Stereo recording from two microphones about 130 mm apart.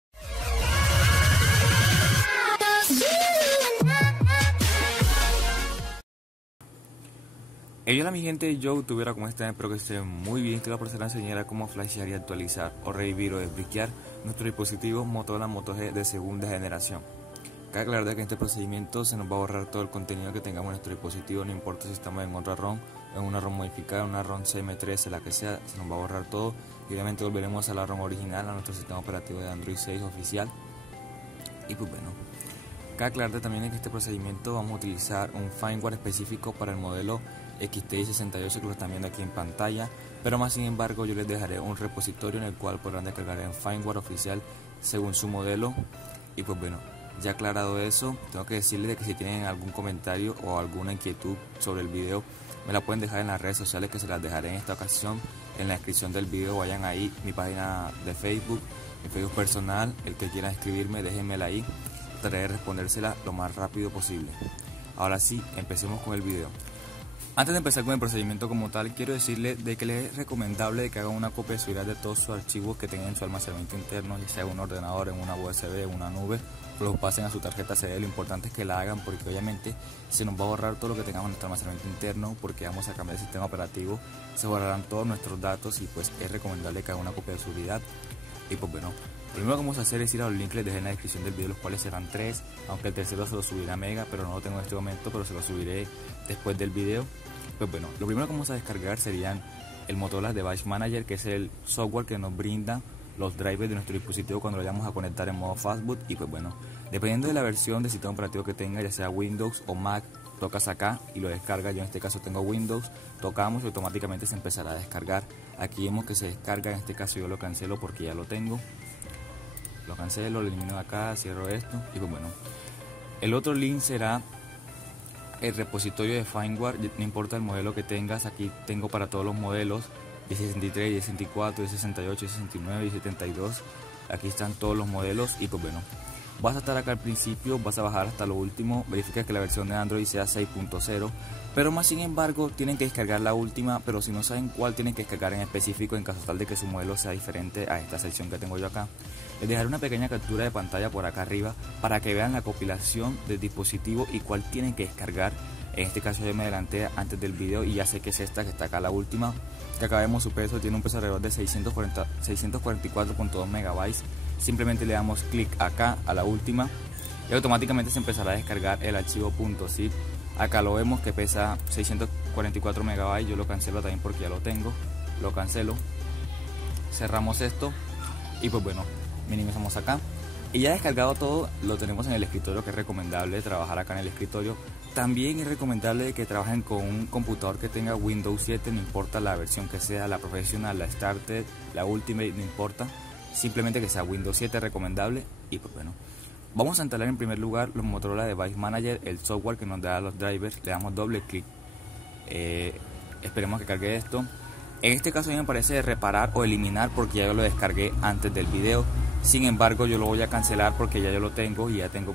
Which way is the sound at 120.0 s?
20° right (ahead or behind).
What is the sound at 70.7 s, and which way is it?
Speech, 20° right (ahead or behind).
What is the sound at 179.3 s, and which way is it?
Speech, 25° right (ahead or behind).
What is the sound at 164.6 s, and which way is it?
Speech, 5° right (ahead or behind).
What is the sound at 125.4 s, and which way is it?
Speech, 10° right (ahead or behind).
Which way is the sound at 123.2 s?
10° right (ahead or behind).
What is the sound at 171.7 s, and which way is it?
Speech, centre (ahead or behind).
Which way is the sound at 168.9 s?
25° right (ahead or behind).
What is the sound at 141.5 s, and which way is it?
A man's voice, 25° right (ahead or behind).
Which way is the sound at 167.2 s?
10° right (ahead or behind).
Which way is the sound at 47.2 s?
25° right (ahead or behind).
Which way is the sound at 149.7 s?
10° right (ahead or behind).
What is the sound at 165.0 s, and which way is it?
Speech, 10° right (ahead or behind).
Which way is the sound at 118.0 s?
15° right (ahead or behind).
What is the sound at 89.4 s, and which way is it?
Speech, 10° right (ahead or behind).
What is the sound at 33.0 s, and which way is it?
Speech, 20° right (ahead or behind).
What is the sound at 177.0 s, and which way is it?
Speech, 10° right (ahead or behind).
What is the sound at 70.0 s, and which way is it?
Speech, 25° right (ahead or behind).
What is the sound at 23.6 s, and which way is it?
Speech, 30° right (ahead or behind).